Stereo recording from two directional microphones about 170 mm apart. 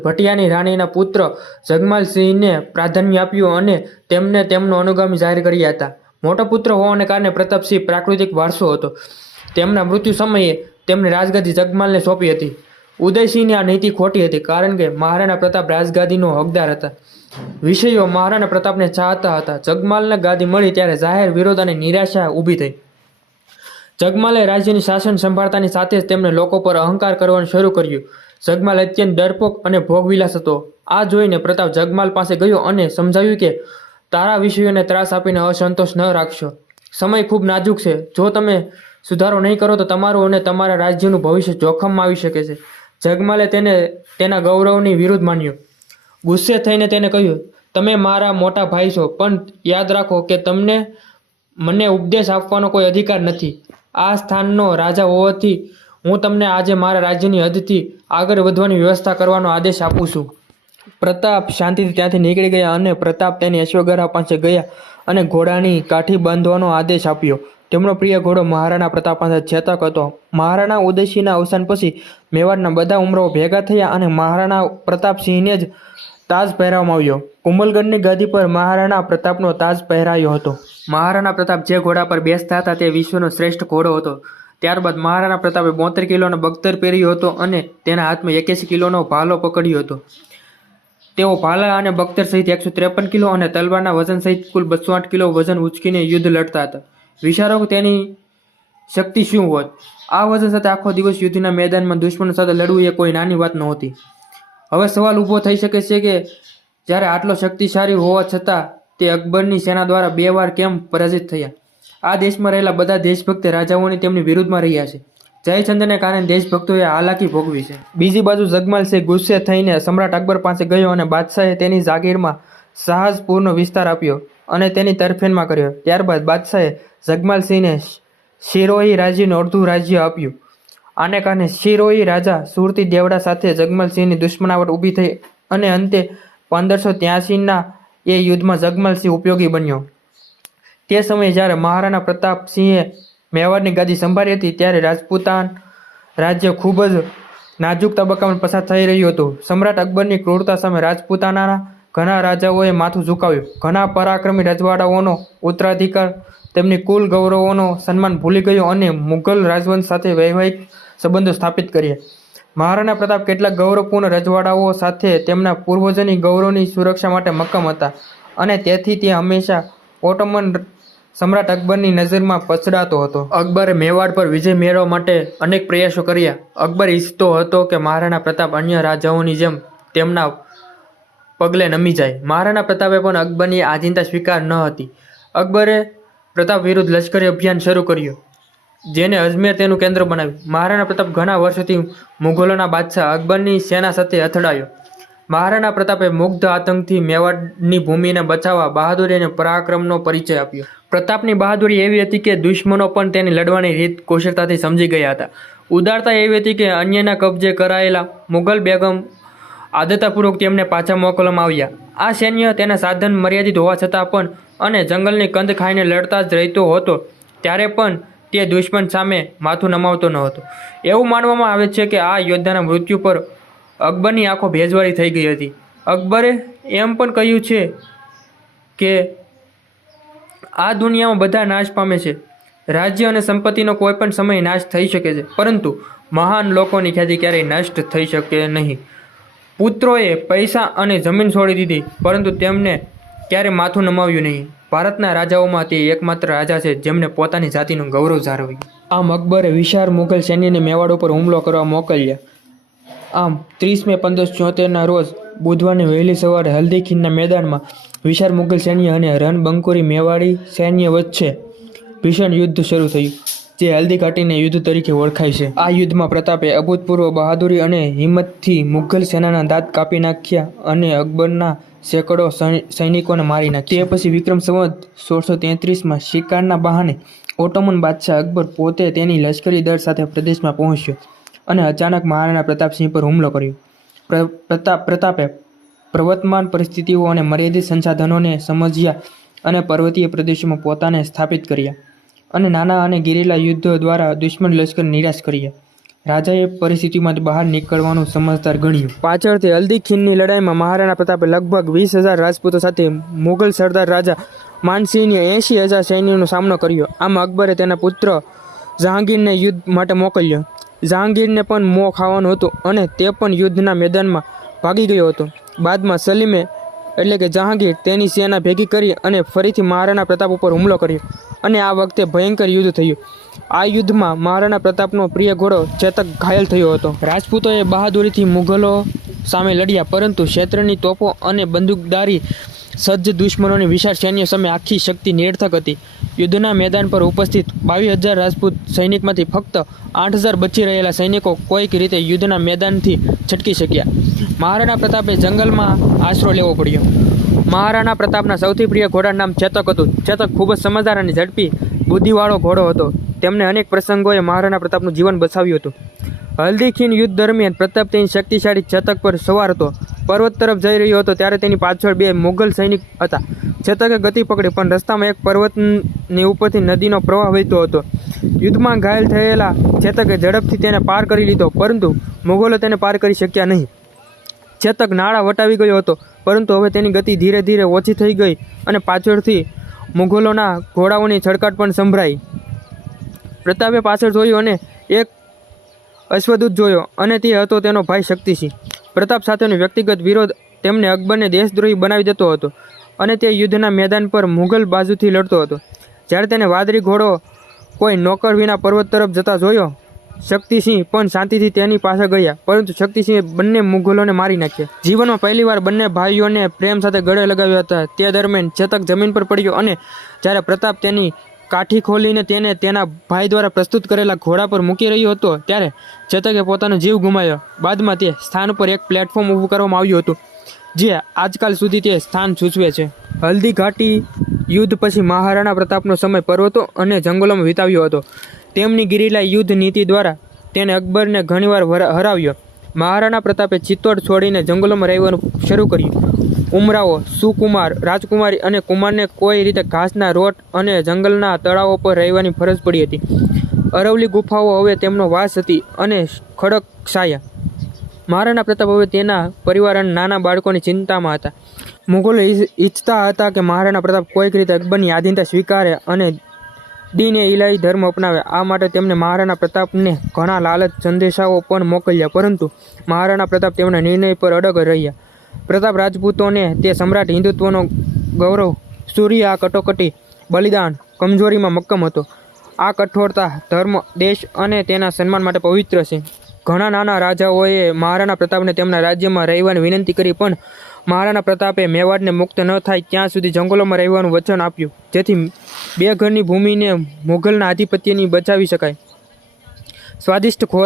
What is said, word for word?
ભટિયાની રાણીના પુત્ર જગમાલસિંહને પ્રાધાન્ય આપ્યું અને તેમને તેમનો અનુગામી જાહેર કર્યા હતા. મોટો પુત્ર હોવાને કારણે પ્રતાપસિંહ પ્રાકૃતિક વારસો હતો. તેમના મૃત્યુ સમયે તેમણે રાજગાદી જગમાલને સોંપી હતી. ઉદયસિંહની આ નીતિ ખોટી હતી, કારણ કે મહારાણા પ્રતાપ રાજગાદીનો હકદાર હતા. વિષયો મહારાણા પ્રતાપને ચાહતા હતા. જગમાલને ગાદી મળી ત્યારે જાહેર વિરોધ અને નિરાશા ઊભી થઈ. જગમાલે રાજ્યની શાસન સંભાળતાની સાથે જ તેમણે લોકો પર અહંકાર કરવાનું શરૂ કર્યું. જગમાલ અત્યંત ડરપોક અને ભોગવિલાસ હતો. આ જોઈને પ્રતાપ જગમાલ પાસે ગયો અને સમજાવ્યું કે તારા વિષયોને ત્રાસ આપીને અસંતોષ ન રાખશો. સમય ખૂબ નાજુક છે. જો તમે સુધારો નહીં કરો તો તમારું અને તમારા રાજ્યનું ભવિષ્ય જોખમમાં આવી શકે છે. જગમાલે તેને તેના ગૌરવની વિરુદ્ધ માન્યો. ગુસ્સે થઈને તેને કહ્યું, તમે મારા મોટા ભાઈ છો, પણ યાદ રાખો કે તમને મને ઉપદેશ આપવાનો કોઈ અધિકાર નથી. આ સ્થાનનો રાજા હોવાથી હું તમને આજે મારા રાજ્યની હદથી આગળ વધવાની વ્યવસ્થા કરવાનો આદેશ આપું છું. પ્રતાપ શાંતિથી ત્યાંથી નીકળી ગયા અને પ્રતાપ તેની અશ્વગરા પાસે ગયા અને ઘોડાની કાઠી બાંધવાનો આદેશ આપ્યો. તેમનો પ્રિય ઘોડો મહારાણા પ્રતાપ પાસે ચેતક હતો. મહારાણા ઉદયસિંહના અવસાન પછી મેવાડના બધા ઉમરાઓ ભેગા થયા અને મહારાણા પ્રતાપસિંહને જ તાજ પહેરાવવામાં આવ્યો. કુંભલગઢની ગાદી પર મહારાણા પ્રતાપનો તાજ પહેરાયો હતો. મહારાણા પ્રતાપ જે ઘોડા પર બેસતા હતા તે વિશ્વનો શ્રેષ્ઠ ઘોડો હતો. ત્યારબાદ મહારાણા પ્રતાપે બોતેર કિલોનો બખ્તર પહેર્યો હતો અને તેના હાથમાં એક્યાસી કિલોનો ભાલો પકડ્યો હતો. તેઓ ભાલા અને બખ્તર સહિત એકસો ત્રેપન કિલો અને તલવારના વજન સહિત કુલ બસો આઠ કિલો વજન ઉચકીને યુદ્ધ લડતા હતા. વિચારો કે તેની શક્તિ શું હોત. આ વજન સાથે આખો દિવસ યુદ્ધના મેદાનમાં દુશ્મનો સાથે લડવું એ કોઈ નાની વાત નહોતી. હવે સવાલ ઊભો થઈ શકે છે કે જ્યારે આટલો શક્તિશાળી હોવા છતાં તે અકબરની સેના દ્વારા બે વાર કેમ પરાજિત થયા. આ દેશમાં રહેલા બધા દેશભક્ત રાજાઓની તેમની વિરુદ્ધમાં રહ્યા છે. જયચંદ્રને કારણે દેશભક્તોએ હાલાકી ભોગવી છે. બીજી બાજુ જગમાલસિંહ ગુસ્સે થઈને સમ્રાટ અકબર પાસે ગયો અને બાદશાહે તેની જાગીરમાં સાહસપૂર્ણ વિસ્તાર આપ્યો અને તેની તરફેણમાં કર્યો. ત્યારબાદ બાદશાહે જગમાલસિંહને શિરોહી રાજ્યનું અડધું રાજ્ય આપ્યું. આને કારણે શિરોહી રાજા સુરતી દેવડા સાથે જગમાલસિંહની દુશ્મનાવટ ઊભી થઈ અને અંતે પંદરસો ત્યાસીના એ યુદ્ધમાં જગમાલસિંહ ઉપયોગી બન્યો. તે સમયે જ્યારે મહારાણા પ્રતાપસિંહે મેવાડની ગાદી સંભાળી હતી ત્યારે રાજપૂતાન રાજ્ય ખૂબ જ નાજુક તબક્કામાં પસાર થઈ રહ્યું હતું. સમ્રાટ અકબરની ક્રૂરતા સામે રાજપૂતાનાના ઘણા રાજાઓએ માથું ઝુકાવ્યું. ઘણા પરાક્રમી રજવાડાઓનો ઉત્તરાધિકાર તેમની કુલ ગૌરવોનો સન્માન ભૂલી ગયો અને મુઘલ રાજવંશ સાથે વૈવાહિક સંબંધો સ્થાપિત કર્યા. મહારાણા પ્રતાપ કેટલાક ગૌરવપૂર્ણ રજવાડાઓ સાથે તેમના પૂર્વજોની ગૌરવની સુરક્ષા માટે મક્કમ હતા અને તેથી તે હંમેશા ઓટોમન સમ્રાટ અકબરની નજરમાં પછડાતો હતો. અકબરે મેવાડ પર વિજય મેળવવા માટે અનેક પ્રયાસો કર્યા. અકબર ઈચ્છતો હતો કે મહારાણા પ્રતાપ અન્ય રાજાઓની જેમ તેમના પગલે નમી જાય. મહારાણા પ્રતાપે પણ અકબરની આધીનતા સ્વીકાર ન હતી. અકબરે પ્રતાપ વિરુદ્ધ લશ્કરી અભિયાન શરૂ કર્યું, જેને અજમેર તેનું કેન્દ્ર બનાવ્યું. મહારાણા પ્રતાપ ઘણા વર્ષોથી મુઘલોના બાદશાહ અકબરની સેના સાથે અથડાયો. મહારાણા પ્રતાપે મુગ્ધ આતંકથી મેવાડની ભૂમિને બચાવવા બહાદુરી અને પરાક્રમનો પરિચય આપ્યો. પ્રતાપની બહાદુરી એવી હતી કે દુશ્મનો પણ તેની લડવાની રીત કુશળતાથી સમજી ગયા હતા. ઉદારતા એવી હતી કે અન્યના કબજે કરાયેલા મુઘલ બેગમ આદતપૂર્વક તેમને પાછા મોકલવામાં આવ્યા. આ સૈન્ય તેના સાધન મર્યાદિત હોવા છતાં પણ અને જંગલની કંદ ખાઈને લડતા જ રહેતો હતો ત્યારે પણ તે દુશ્મન સામે માથું નમાવતો ન હતો. એવું માનવામાં આવે છે કે આ યોદ્ધાના મૃત્યુ પર અકબરની આંખો ભેજવાળી થઈ ગઈ હતી. અકબરે એમ પણ કહ્યું છે કે આ દુનિયામાં બધા નાશ પામે છે. રાજ્ય અને સંપત્તિનો કોઈ પણ સમય નાશ થઈ શકે છે, પરંતુ મહાન લોકોની ખ્યાતિ ક્યારેય નષ્ટ થઈ શકે નહીં. પુત્રોએ પૈસા અને જમીન છોડી દીધી, પરંતુ તેમને ક્યારેય માથું નમાવ્યું નહીં. ભારતના રાજાઓમાં તે એકમાત્ર રાજા છે જેમને પોતાની જાતિનું ગૌરવ જાળવ્યું. આમ અકબરે વિશાળ મુઘલ સૈન્યને મેવાડ ઉપર હુમલો કરવા મોકલ્યા. આમ ત્રીસ મે પંદરસો છોતેરના રોજ બુધવારની વહેલી સવારે હલ્દીખીરના મેદાનમાં વિશાળ મુગલ સૈન્ય અને રણબંકુરી મેવાડી સૈન્ય વચ્ચે ભીષણ યુદ્ધ શરૂ થયું, જે હલ્દી ઘાટીના યુદ્ધ તરીકે ઓળખાય છે. આ યુદ્ધમાં પ્રતાપે અભૂતપૂર્વ બહાદુરી અને હિંમતથી મુગલ સેનાના દાંત કાપી નાખ્યા અને અકબરના સેંકડો સૈનિકોને મારી નાખ્યા. તે પછી વિક્રમ સંવત સોળસો તેત્રીસમાં શિકારના બહાને ઓટોમન બાદશાહ અકબર પોતે તેની લશ્કરી દળ સાથે પ્રદેશમાં પહોંચ્યો અને અચાનક મહારાણા પ્રતાપસિંહ પર હુમલો કર્યો. પ્રતાપ પ્રતાપે પ્રવર્તમાન પરિસ્થિતિઓ અને મર્યાદિત સંસાધનોને સમજ્યા અને પર્વતીય પ્રદેશોમાં પોતાને સ્થાપિત કર્યા અને નાના અને ગેરીલા યુદ્ધો દ્વારા દુશ્મન લશ્કર નિરાશ કર્યા. રાજાએ પરિસ્થિતિમાંથી બહાર નીકળવાનું સમજદાર ગણ્યું. પાછળથી હલ્દીખીનની લડાઈમાં મહારાણા પ્રતાપે લગભગ વીસ હજાર રાજપૂતો સાથે મુગલ સરદાર રાજા માનસિંહની એંશી હજાર સૈન્યનો સામનો કર્યો. આમાં અકબરે તેના પુત્ર જહાંગીરને યુદ્ધ માટે મોકલ્યો. જહાંગીરને પણ મોં ખાવાનું હતું અને તે પણ યુદ્ધના મેદાનમાં ભાગી ગયો હતો. બાદમાં સલીમે એટલે કે જહાંગીર તેની સેના ભેગી કરી અને ફરીથી મહારાણા પ્રતાપ ઉપર હુમલો કર્યો અને આ વખતે ભયંકર યુદ્ધ થયું. આ યુદ્ધમાં મહારાણા પ્રતાપનો પ્રિય ઘોડો ચેતક ઘાયલ થયો હતો. રાજપૂતોએ બહાદુરીથી મુઘલો સામે લડ્યા, પરંતુ ક્ષેત્રની તોપો અને બંદૂકધારી સજ્જ દુશ્મનોની વિશાળ સૈન્ય સામે આખી શક્તિ નિરર્થક હતી. યુદ્ધના મેદાન પર ઉપસ્થિત બાવીસ હજાર રાજપૂત સૈનિકમાંથી ફક્ત આઠ હજાર બચી રહેલા સૈનિકો કોઈક રીતે યુદ્ધના મેદાનથી છટકી શક્યા. મહારાણા પ્રતાપે જંગલમાં આશરો લેવો પડ્યો. મહારાણા પ્રતાપના સૌથી પ્રિય ઘોડાનું નામ ચેતક હતું. ચેતક ખૂબ જ સમજદાર અને ઝડપી બુદ્ધિવાળો ઘોડો હતો. તેમને અનેક પ્રસંગોએ મહારાણા પ્રતાપનું જીવન બચાવ્યું હતું. હલ્દીખીન યુદ્ધ દરમિયાન પ્રતાપ તેની શક્તિશાળી ચેતક પર સવાર હતો. પર્વત તરફ જઈ રહ્યો હતો ત્યારે તેની પાછળ બે મુગલ સૈનિક હતા. ચેતકે ગતિ પકડી, પણ રસ્તામાં એક પર્વતની ઉપરથી નદીનો પ્રવાહ વહેતો હતો. યુદ્ધમાં ઘાયલ થયેલા ચેતકે ઝડપથી તેને પાર કરી લીધો, પરંતુ મુગલો તેને પાર કરી શક્યા નહીં. ચેતક નાળા વટાવી ગયો હતો, પરંતુ હવે તેની ગતિ ધીરે ધીરે ઓછી થઈ ગઈ અને પાછળથી મુગલોના ઘોડાઓની છડકાટ પણ સંભળાઈ. પ્રતાપે પાછળ જોયું અને એક અશ્વદૂત જોયો અને તે હતો તેનો ભાઈ શક્તિસિંહ. પ્રતાપ સાથેનો વ્યક્તિગત વિરોધ તેમને અકબરને દેશદ્રોહી બનાવી દેતો હતો અને તે યુદ્ધના મેદાન પર મુગલ બાજુથી લડતો હતો. જ્યારે તેને વાદળી ઘોડો કોઈ નોકર વિના પર્વત તરફ જતા જોયો, શક્તિસિંહ પણ શાંતિથી તેની પાસે ગયા, પરંતુ શક્તિસિંહે બંને મુગલોને મારી નાખ્યા. જીવનમાં પહેલીવાર બંને ભાઈઓને પ્રેમ સાથે ગળે લગાવ્યા હતા. તે દરમિયાન ચેતક જમીન પર પડ્યો અને જ્યારે પ્રતાપ તેની કાઠી ખોલીને તેને તેના ભાઈ દ્વારા પ્રસ્તુત કરેલા ઘોડા પર મૂકી રહ્યો હતો, ત્યારે ચેતકે પોતાનો જીવ ગુમાવ્યો. બાદમાં તે સ્થાન પર એક પ્લેટફોર્મ ઊભું કરવામાં આવ્યું હતું, જે આજકાલ સુધી તે સ્થાન સૂચવે છે. હલ્દી ઘાટી યુદ્ધ પછી મહારાણા પ્રતાપનો સમય પર્વતો અને જંગલોમાં વિતાવ્યો હતો. તેમની ગિરિલા યુદ્ધ નીતિ દ્વારા તેને અકબરને ઘણીવાર હરાવ્યો. મહારાણા પ્રતાપે ચિત્તોડ છોડીને જંગલોમાં રહેવાનું શરૂ કર્યું. ઉમરાવો, સુકુમાર, રાજકુમારી અને કુમારને કોઈ રીતે ઘાસના રોટ અને જંગલના તળાવો પર રહેવાની ફરજ પડી હતી. અરવલી ગુફાઓ હવે તેમનો વાસ હતી અને ખડક છાયા. મહારાણા પ્રતાપ હવે તેના પરિવાર અને નાના બાળકોની ચિંતામાં હતા. મુગલો ઈચ્છતા હતા કે મહારાણા પ્રતાપ કોઈક રીતે અકબરની આધીનતા સ્વીકારે અને દીને ઇલાહી ધર્મ અપનાવે. આ માટે તેમને મહારાણા પ્રતાપને ઘણા લાલચ સંદેશાઓ પણ મોકલ્યા, પરંતુ મહારાણા પ્રતાપ તેમના નિર્ણય પર અડગ રહ્યા. પ્રતાપ રાજપૂતોને તે સમ્રાટ હિન્દુત્વનો ગૌરવ, સૂર્ય આ કટોકટી, બલિદાન, કમજોરીમાં મક્કમ હતો. આ કઠોરતા ધર્મ, દેશ અને તેના સન્માન માટે પવિત્ર છે. ઘણા નાના રાજાઓએ મહારાણા પ્રતાપને તેમના રાજ્યમાં રહેવાની વિનંતી કરી, પણ મહારાણા પ્રતાપે મેવાડને મુક્ત ન થાય ત્યાં સુધી જંગલોમાં રહેવાનું વચન આપ્યું, જેથી બે ઘરની ભૂમિને મુઘલના આધિપત્યની બચાવી શકાય. સ્વાદિષ્ટ ખોરાક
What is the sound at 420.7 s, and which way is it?
Speech, 20° right (ahead or behind).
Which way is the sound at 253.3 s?
30° right (ahead or behind).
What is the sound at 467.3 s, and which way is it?
Speech, 15° right (ahead or behind).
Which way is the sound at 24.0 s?
35° right (ahead or behind).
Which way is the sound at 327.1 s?
35° right (ahead or behind).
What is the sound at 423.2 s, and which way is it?
Speech, 15° right (ahead or behind).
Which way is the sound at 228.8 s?
15° right (ahead or behind).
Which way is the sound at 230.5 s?
15° right (ahead or behind).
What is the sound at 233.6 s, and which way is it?
Speech, 15° right (ahead or behind).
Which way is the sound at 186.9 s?
10° right (ahead or behind).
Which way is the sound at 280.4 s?
25° right (ahead or behind).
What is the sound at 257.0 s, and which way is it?
Speech, 30° right (ahead or behind).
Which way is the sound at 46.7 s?
40° right (ahead or behind).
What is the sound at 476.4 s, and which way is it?
Speech, 10° right (ahead or behind).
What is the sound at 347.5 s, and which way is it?
Speech, 5° right (ahead or behind).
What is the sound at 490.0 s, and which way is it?
Speech, 15° right (ahead or behind).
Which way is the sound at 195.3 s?
10° right (ahead or behind).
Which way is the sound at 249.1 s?
40° right (ahead or behind).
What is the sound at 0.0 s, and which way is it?
Speech, 30° right (ahead or behind).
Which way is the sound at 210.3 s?
5° right (ahead or behind).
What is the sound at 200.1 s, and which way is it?
Speech, 25° right (ahead or behind).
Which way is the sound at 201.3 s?
10° right (ahead or behind).